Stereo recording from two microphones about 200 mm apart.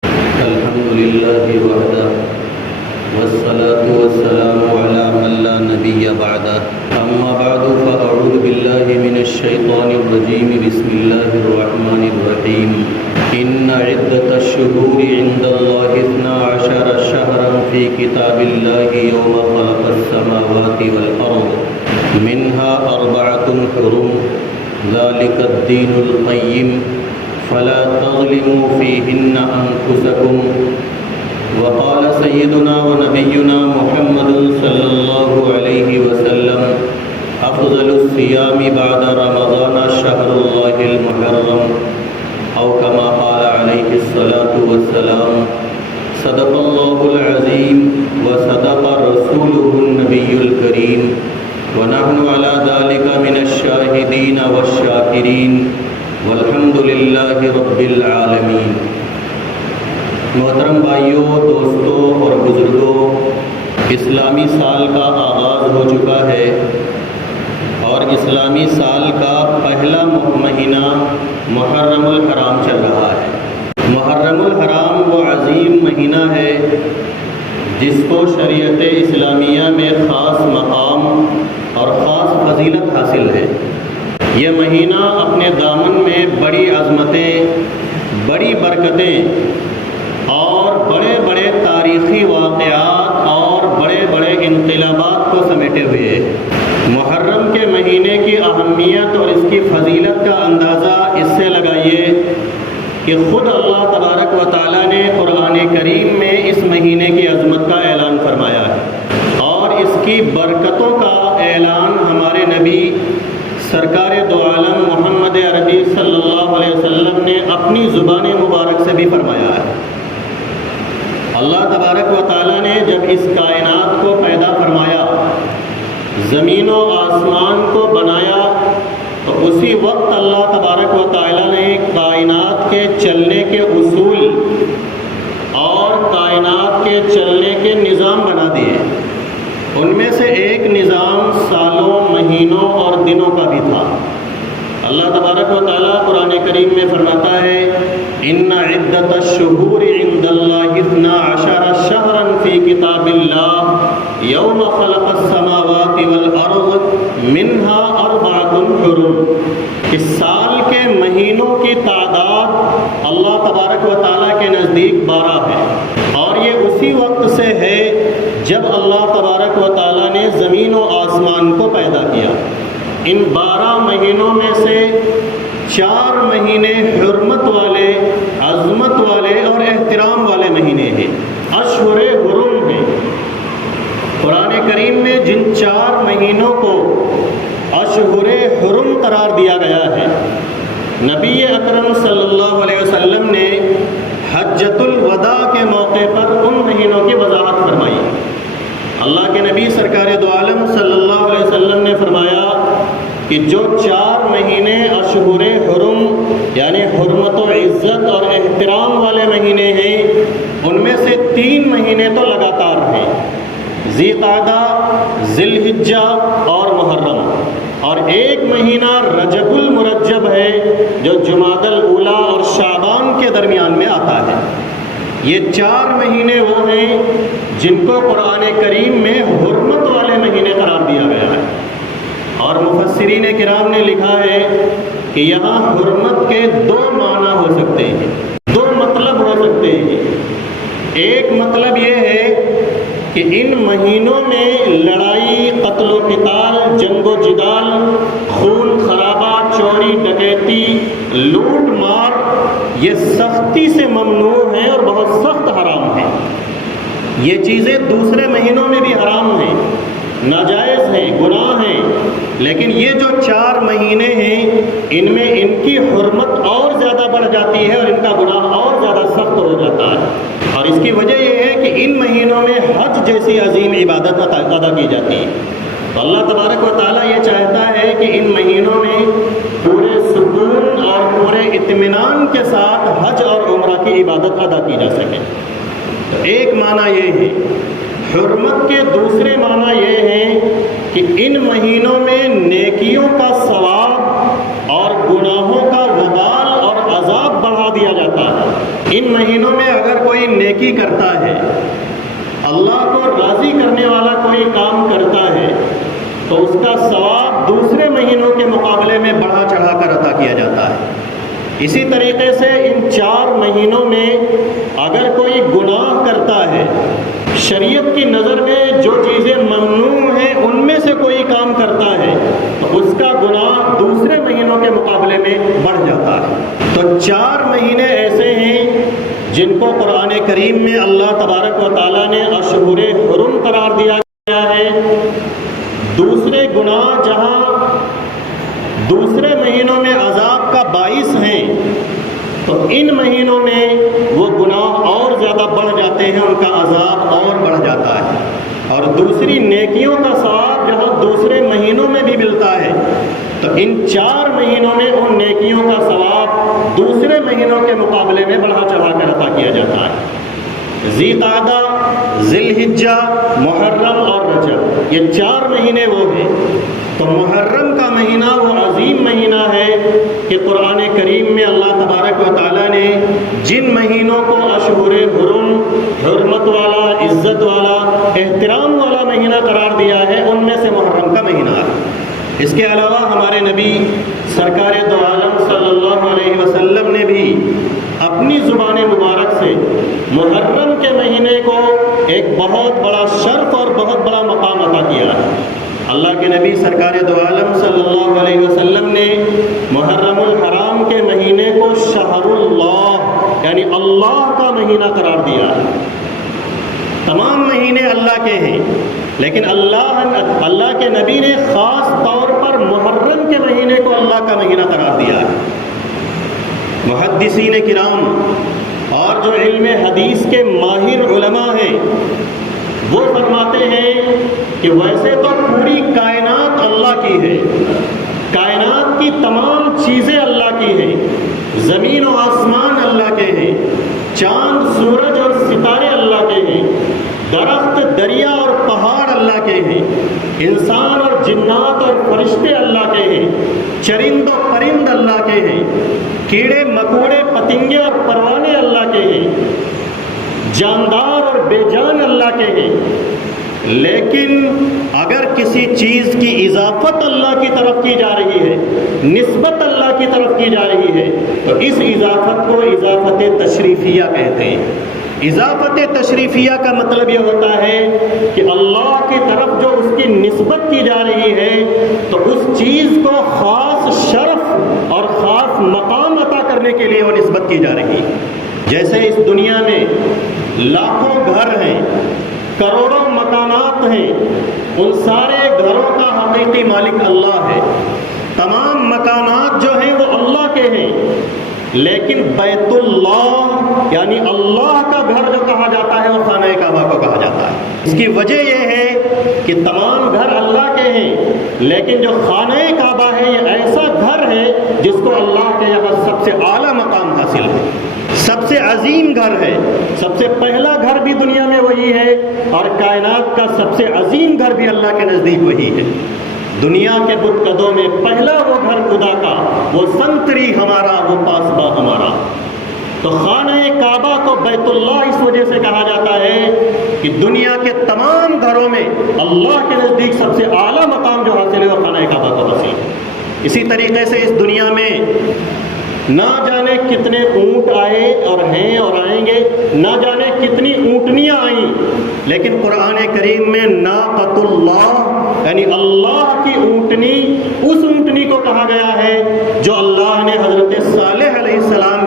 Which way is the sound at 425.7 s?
45° right (ahead or behind).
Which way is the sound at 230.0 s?
40° right (ahead or behind).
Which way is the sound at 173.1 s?
35° right (ahead or behind).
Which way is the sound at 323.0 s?
40° right (ahead or behind).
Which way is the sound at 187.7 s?
40° right (ahead or behind).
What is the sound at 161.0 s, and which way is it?
Mantra, 40° right (ahead or behind).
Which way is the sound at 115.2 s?
40° right (ahead or behind).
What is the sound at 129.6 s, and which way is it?
Chant, 40° right (ahead or behind).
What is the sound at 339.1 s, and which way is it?
A man's voice, 40° right (ahead or behind).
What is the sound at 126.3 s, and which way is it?
Chant, 40° right (ahead or behind).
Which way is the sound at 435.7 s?
40° right (ahead or behind).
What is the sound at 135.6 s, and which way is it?
Mantra, 35° right (ahead or behind).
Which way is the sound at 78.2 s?
40° right (ahead or behind).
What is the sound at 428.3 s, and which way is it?
A man's voice, 40° right (ahead or behind).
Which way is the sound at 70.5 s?
40° right (ahead or behind).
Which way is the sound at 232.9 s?
45° right (ahead or behind).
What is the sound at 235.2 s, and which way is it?
Speech, 40° right (ahead or behind).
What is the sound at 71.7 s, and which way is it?
A man's voice, 40° right (ahead or behind).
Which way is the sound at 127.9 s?
40° right (ahead or behind).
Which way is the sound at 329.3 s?
40° right (ahead or behind).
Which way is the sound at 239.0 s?
35° right (ahead or behind).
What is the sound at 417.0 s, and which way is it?
A man's voice, 45° right (ahead or behind).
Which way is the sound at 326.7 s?
45° right (ahead or behind).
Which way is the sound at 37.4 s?
40° right (ahead or behind).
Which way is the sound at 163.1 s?
40° right (ahead or behind).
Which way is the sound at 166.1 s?
40° right (ahead or behind).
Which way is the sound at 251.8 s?
45° right (ahead or behind).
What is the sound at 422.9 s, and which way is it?
Speech, 40° right (ahead or behind).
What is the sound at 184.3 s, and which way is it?
Chant, 45° right (ahead or behind).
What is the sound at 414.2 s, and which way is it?
A man's voice, 45° right (ahead or behind).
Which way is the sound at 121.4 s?
45° right (ahead or behind).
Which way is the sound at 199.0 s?
40° right (ahead or behind).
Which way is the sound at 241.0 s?
40° right (ahead or behind).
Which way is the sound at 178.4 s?
40° right (ahead or behind).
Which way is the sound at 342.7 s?
40° right (ahead or behind).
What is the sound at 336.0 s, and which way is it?
A man's voice, 35° right (ahead or behind).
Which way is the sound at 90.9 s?
40° right (ahead or behind).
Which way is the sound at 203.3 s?
35° right (ahead or behind).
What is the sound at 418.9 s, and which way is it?
Speech, 45° right (ahead or behind).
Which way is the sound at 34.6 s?
35° right (ahead or behind).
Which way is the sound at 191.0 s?
35° right (ahead or behind).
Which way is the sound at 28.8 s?
40° right (ahead or behind).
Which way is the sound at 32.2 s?
45° right (ahead or behind).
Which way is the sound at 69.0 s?
40° right (ahead or behind).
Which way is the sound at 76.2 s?
45° right (ahead or behind).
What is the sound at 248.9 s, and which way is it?
Music, 40° right (ahead or behind).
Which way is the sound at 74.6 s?
40° right (ahead or behind).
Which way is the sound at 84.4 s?
45° right (ahead or behind).